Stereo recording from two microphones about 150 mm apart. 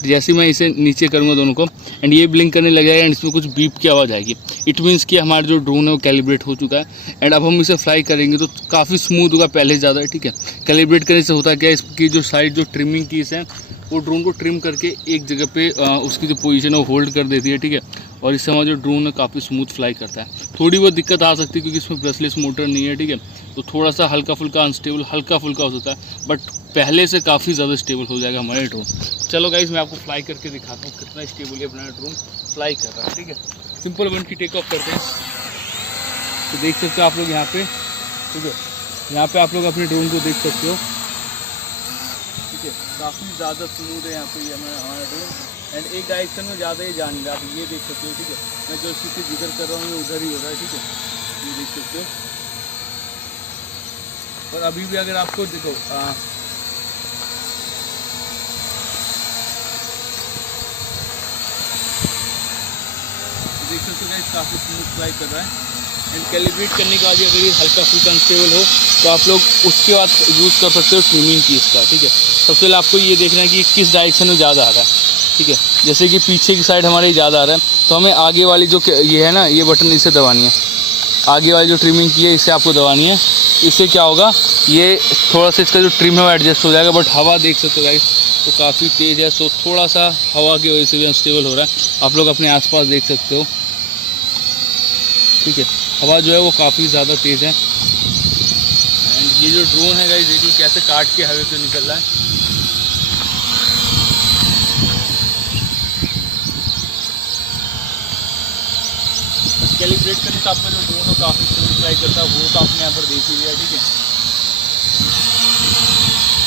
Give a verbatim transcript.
जैसे मैं इसे नीचे करूँगा दोनों को एंड ये ब्लिंक करने लग जाएगा एंड इसमें कुछ बीप की आवाज़ आएगी। इट मीन्स कि हमारा जो ड्रोन है वो कैलिब्रेट हो चुका है एंड अब हम इसे फ्लाई करेंगे तो काफ़ी स्मूथ होगा पहले ज़्यादा, ठीक है। कैलिब्रेट करने से होता क्या है, इसकी जो साइड जो ट्रिमिंग कीज है वो ड्रोन को ट्रिम करके एक जगह पे आ, उसकी जो पोजीशन है वो होल्ड कर देती है, ठीक है। और इससे हमारा जो ड्रोन है काफ़ी स्मूथ फ्लाई करता है। थोड़ी बहुत दिक्कत आ सकती है क्योंकि इसमें ब्रशलेस मोटर नहीं है, ठीक है, तो थोड़ा सा हल्का फुल्का अनस्टेबल हल्का फुल्का हो सकता है, बट पहले से काफ़ी ज़्यादा स्टेबल हो जाएगा हमारा ड्रोन। चलो गाइस मैं आपको फ्लाई करके दिखाता हूँ कितना स्टेबल अपना ड्रोन फ्लाई कर रहा है, ठीक है। सिंपल वन की टेक ऑफ करते हैं तो देख सकते हो आप लोग यहाँ पे, ठीक है, यहाँ पे आप लोग अपने ड्रोन को देख सकते हो, ठीक है, काफ़ी ज़्यादा स्मूथ है यहाँ पे ये हमारा हमारा ड्रोन एंड एक डायरेक्शन में ज़्यादा ही जान रहा है, आप ये देख सकते हो, ठीक है। मैं जो चीज़ जिक्र कर रहा हूँ उधर ही हो रहा है, ठीक है, ये देख सकते हो। और अभी भी अगर आपको देखो आ, देख सकते हो काफ़ी स्मूथ फ्लाई कर रहा है एंड कैलिब्रेट करने के बाद अगर ये हल्का फुल्का अनस्टेबल हो तो आप लोग उसके बाद यूज़ कर सकते हो ट्रिमिंग कीज का, ठीक है। सबसे पहले आपको ये देखना है कि किस डायरेक्शन में ज़्यादा आ रहा है, ठीक है। जैसे कि पीछे की साइड हमारे ज़्यादा आ रहा है तो हमें आगे वाली जो ये है ना ये बटन इसे दबानी है, आगे वाली जो ट्रिमिंग की है इसे आपको दबानी है। इससे क्या होगा, ये थोड़ा सा इसका जो ट्रिम है वो एडजस्ट हो जाएगा। बट हवा देख सकते हो गाइस तो काफ़ी तेज़ है, सो थोड़ा सा हवा की वजह से भी अनस्टेबल हो रहा है। आप लोग अपने आसपास देख सकते हो, ठीक है, हवा जो है वो काफ़ी ज़्यादा तेज़ है एंड ये जो ड्रोन है गाइस देखिए कैसे काट के हवा से निकल रहा है। कैलिब्रेट करने से आपका जो ड्रोन है काफ़ी स्मूथ फ्लाई करता है वो तो आपने यहाँ पर देख ही लिया, ठीक है।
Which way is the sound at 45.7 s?
15° left (ahead or behind).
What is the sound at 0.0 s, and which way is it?
Speech, 70° left (ahead or behind).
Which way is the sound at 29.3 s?
5° left (ahead or behind).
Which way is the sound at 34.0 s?
85° left.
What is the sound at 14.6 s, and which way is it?
Speech, 90° left.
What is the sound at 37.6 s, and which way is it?
Helicopter, 20° left (ahead or behind).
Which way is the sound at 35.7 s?
20° left (ahead or behind).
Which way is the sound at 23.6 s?
65° left (ahead or behind).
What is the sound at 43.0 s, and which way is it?
Speech, 20° left (ahead or behind).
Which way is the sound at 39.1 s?
60° left (ahead or behind).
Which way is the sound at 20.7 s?
80° left.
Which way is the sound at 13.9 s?
55° left (ahead or behind).